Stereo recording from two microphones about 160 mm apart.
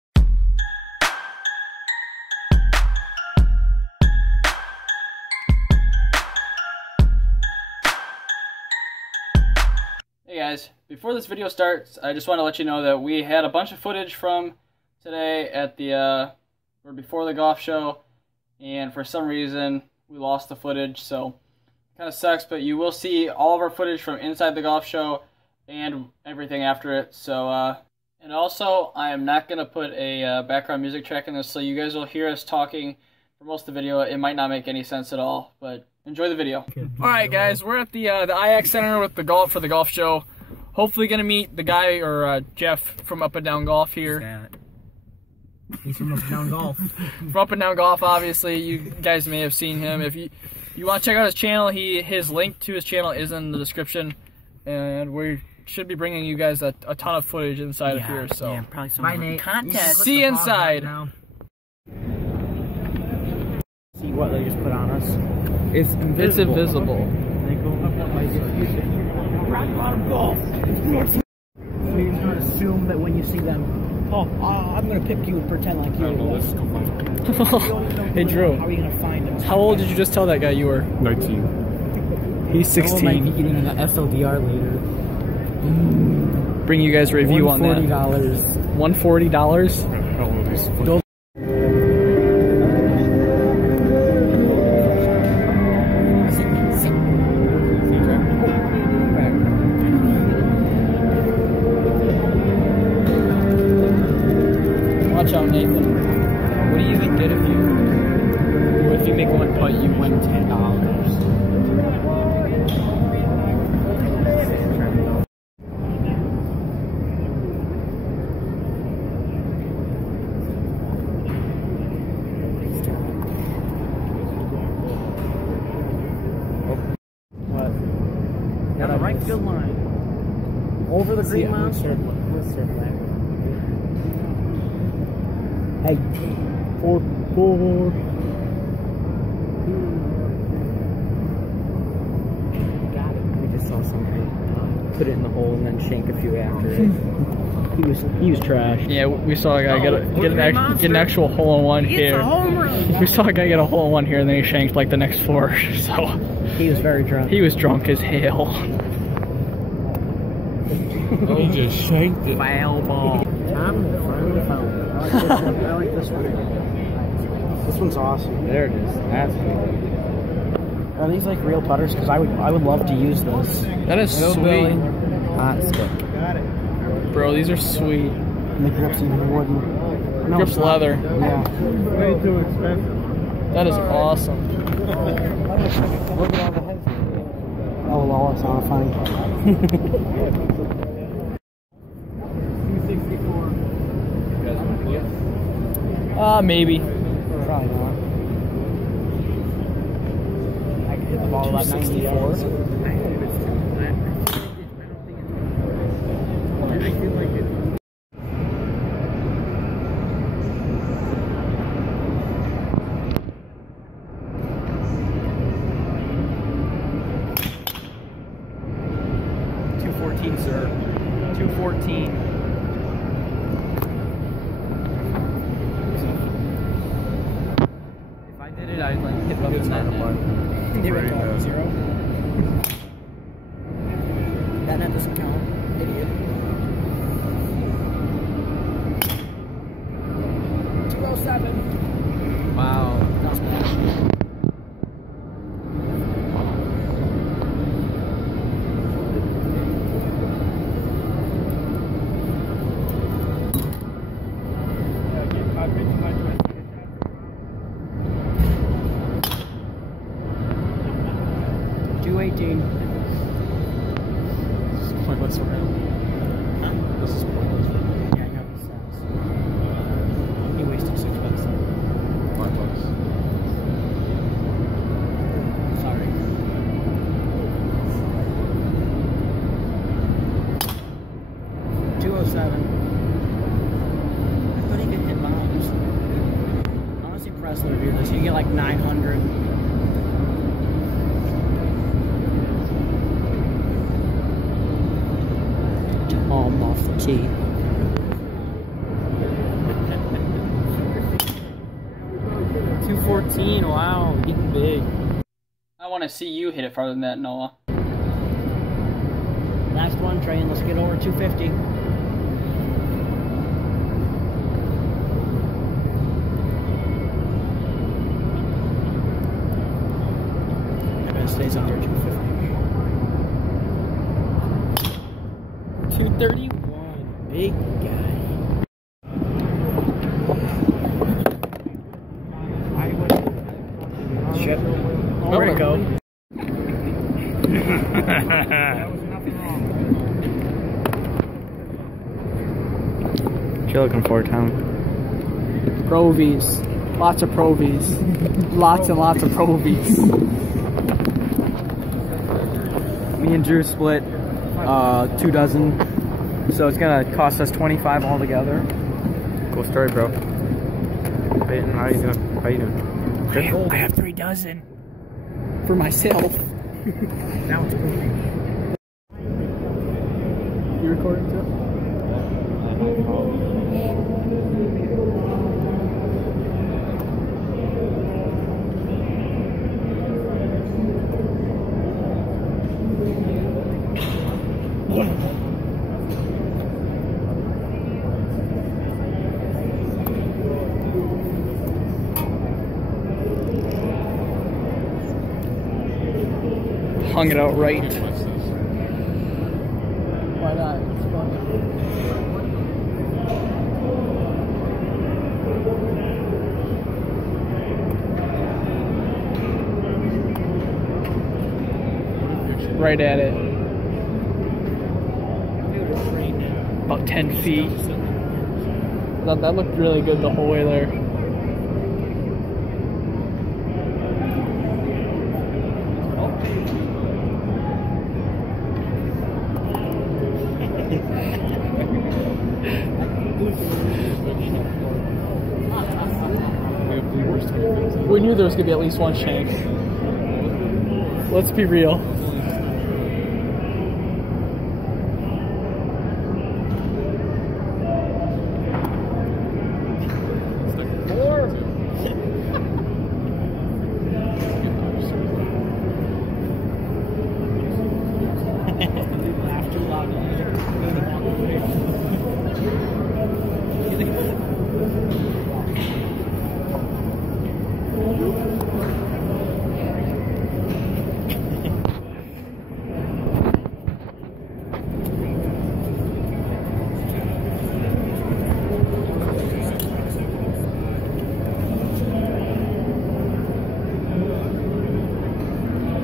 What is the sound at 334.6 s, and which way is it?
Vehicle, centre (ahead or behind).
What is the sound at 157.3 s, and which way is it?
Speech, 5° right (ahead or behind).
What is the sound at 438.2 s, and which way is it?
Speech, 30° right (ahead or behind).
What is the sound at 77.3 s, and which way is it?
Speech, 10° right (ahead or behind).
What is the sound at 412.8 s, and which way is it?
Speech, 5° right (ahead or behind).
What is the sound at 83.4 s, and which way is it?
Speech, centre (ahead or behind).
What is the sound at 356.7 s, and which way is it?
Speech, centre (ahead or behind).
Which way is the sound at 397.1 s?
Centre (ahead or behind).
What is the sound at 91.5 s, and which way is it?
Music, 20° left (ahead or behind).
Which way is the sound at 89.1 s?
Centre (ahead or behind).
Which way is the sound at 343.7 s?
5° right (ahead or behind).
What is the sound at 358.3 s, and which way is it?
Speech, centre (ahead or behind).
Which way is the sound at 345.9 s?
20° right (ahead or behind).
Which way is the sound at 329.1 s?
Centre (ahead or behind).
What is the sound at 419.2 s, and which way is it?
Speech, 20° right (ahead or behind).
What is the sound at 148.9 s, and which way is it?
Speech, 10° right (ahead or behind).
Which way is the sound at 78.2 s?
Centre (ahead or behind).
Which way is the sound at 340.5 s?
Centre (ahead or behind).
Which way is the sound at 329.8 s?
Centre (ahead or behind).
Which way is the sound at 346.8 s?
10° right (ahead or behind).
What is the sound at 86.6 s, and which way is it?
Speech, 20° right (ahead or behind).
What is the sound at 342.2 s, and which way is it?
Vehicle, centre (ahead or behind).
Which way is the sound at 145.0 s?
20° left (ahead or behind).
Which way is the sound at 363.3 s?
65° right (ahead or behind).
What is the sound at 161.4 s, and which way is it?
Speech, 60° right (ahead or behind).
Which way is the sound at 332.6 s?
Centre (ahead or behind).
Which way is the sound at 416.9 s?
Centre (ahead or behind).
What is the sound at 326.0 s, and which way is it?
Vehicle, 35° left (ahead or behind).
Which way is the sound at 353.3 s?
Centre (ahead or behind).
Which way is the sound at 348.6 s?
10° right (ahead or behind).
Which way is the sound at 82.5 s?
20° right (ahead or behind).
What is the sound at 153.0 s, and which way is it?
Speech, 10° right (ahead or behind).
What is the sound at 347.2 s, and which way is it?
Speech, centre (ahead or behind).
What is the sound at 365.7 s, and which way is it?
Speech, 70° right (ahead or behind).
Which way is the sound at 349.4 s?
Centre (ahead or behind).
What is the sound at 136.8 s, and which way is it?
Speech, 20° left (ahead or behind).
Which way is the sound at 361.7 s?
Centre (ahead or behind).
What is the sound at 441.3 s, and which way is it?
Speech, 15° right (ahead or behind).